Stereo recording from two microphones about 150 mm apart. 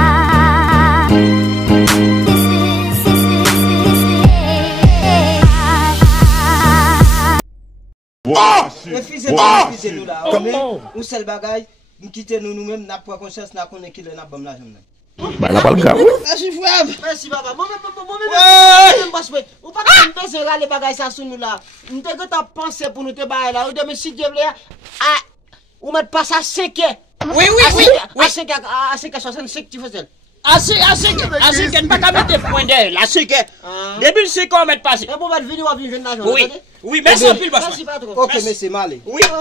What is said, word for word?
Refusez-nous là. Ou seul bagage, nous quittons nous-mêmes, n'a pas conscience, n'a connaît qui le n'a pas l'argent. Bah n'a pas le cas. Merci frère. Merci papa. Moi même moi même parce que ou pas que nous faire les bagages ça sur nous là. Nous te que t'as pensé pour nous te bailler là, ou de me si Dieu là ou mettre pas ça cinq. Oui oui oui. À cinq à cinq à soixante-cinq tu faisais. À cinq à cinq à cinq pas qu'à mettre point d'air, la cinq. Depuis cinq on mettre passer. Et pour mettre vidéo à vivre l'argent. Oui. Oui, merci un peu, merci. OK, mais c'est mal. Oui.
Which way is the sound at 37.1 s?
40° right (ahead or behind).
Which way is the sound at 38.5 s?
30° left (ahead or behind).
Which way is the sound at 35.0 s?
25° left (ahead or behind).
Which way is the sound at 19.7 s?
10° left (ahead or behind).